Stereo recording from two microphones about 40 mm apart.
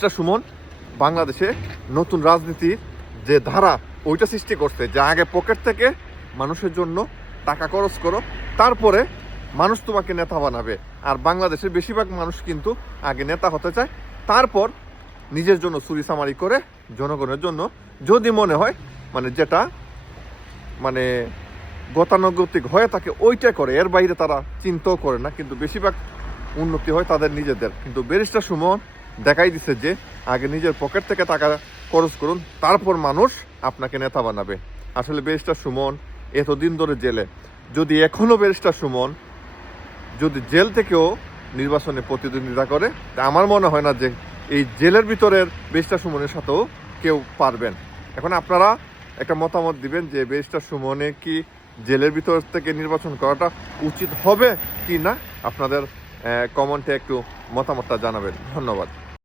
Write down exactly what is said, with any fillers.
Mister Suman বাংলাদেশে নতুন রাজনীতির যে ধারা ওইটা সৃষ্টি করছে, যে আগে পকেট থেকে মানুষের জন্য টাকা খরচ করো, তারপরে মানুষ তোমাকে নেতা বানাবে। আর বাংলাদেশের বেশিরভাগ মানুষ কিন্তু আগে নেতা হতে চায়, তারপর নিজের জন্য চুরি চামারি করে জনগণের জন্য যদি মনে হয় মানে যেটা মানে গতানুগতিক হয়ে থাকে ওইটা করে, এর বাইরে তারা চিন্তাও করে না। কিন্তু বেশিরভাগ উন্নতি হয় তাদের নিজেদের। কিন্তু ব্যারিস্টার সুমন দেখাই দিচ্ছে যে আগে নিজের পকেট থেকে টাকা খরচ করুন, তারপর মানুষ আপনাকে নেতা বানাবে। আসলে ব্যারিস্টার সুমন এতদিন ধরে জেলে, যদি এখনও ব্যারিস্টার সুমন যদি জেল থেকেও নির্বাচনে প্রতিদ্বন্দ্বিতা করে, আমার মনে হয় না যে এই জেলের ভিতরের ব্যারিস্টার সুমনের সাথেও কেউ পারবেন। এখন আপনারা একটা মতামত দিবেন যে ব্যারিস্টার সুমনে কি জেলের ভিতর থেকে নির্বাচন করাটা উচিত হবে কি না, আপনাদের কমেন্টে একটু মতামতটা জানাবেন। ধন্যবাদ।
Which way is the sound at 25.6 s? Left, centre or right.
Left.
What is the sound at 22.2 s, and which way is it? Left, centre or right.
Speech, left.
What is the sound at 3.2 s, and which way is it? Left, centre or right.
Speech, left.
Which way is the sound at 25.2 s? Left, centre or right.
Left.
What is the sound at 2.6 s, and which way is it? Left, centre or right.
Speech, left.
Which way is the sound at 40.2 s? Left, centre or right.
Left.